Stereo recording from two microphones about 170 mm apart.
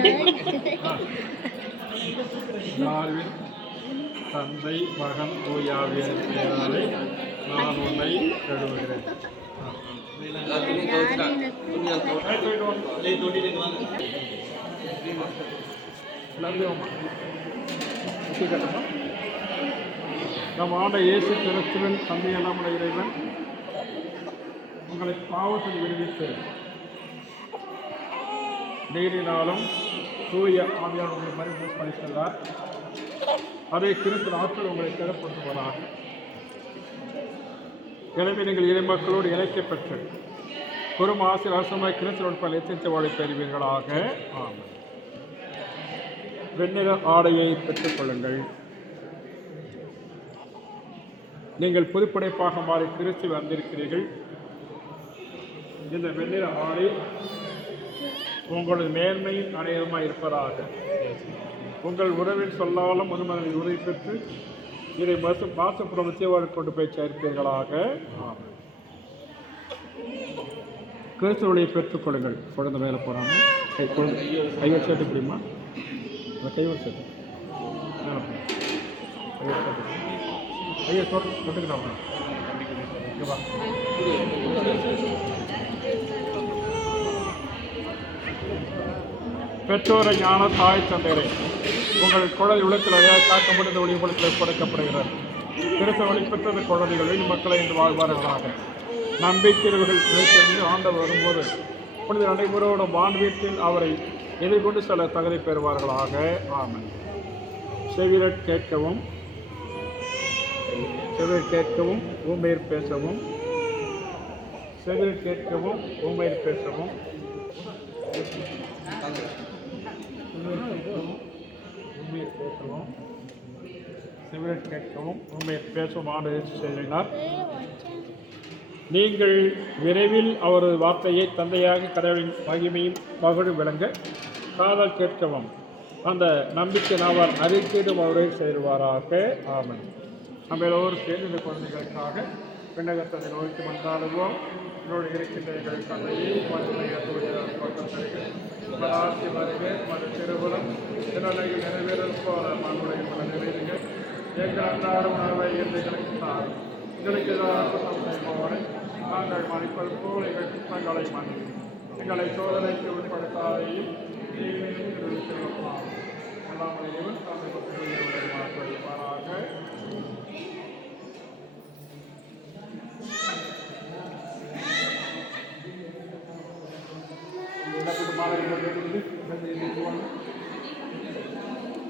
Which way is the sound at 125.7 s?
5° right (ahead or behind).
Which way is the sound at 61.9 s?
5° right (ahead or behind).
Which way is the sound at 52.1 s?
5° right (ahead or behind).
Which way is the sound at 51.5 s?
30° right (ahead or behind).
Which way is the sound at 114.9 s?
20° right (ahead or behind).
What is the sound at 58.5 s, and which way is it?
Speech, 5° left (ahead or behind).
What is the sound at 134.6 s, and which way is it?
Speech, 35° right (ahead or behind).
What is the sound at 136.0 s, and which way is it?
A man's voice, 25° right (ahead or behind).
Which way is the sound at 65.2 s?
15° right (ahead or behind).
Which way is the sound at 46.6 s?
25° right (ahead or behind).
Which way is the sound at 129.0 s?
30° right (ahead or behind).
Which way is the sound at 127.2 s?
30° right (ahead or behind).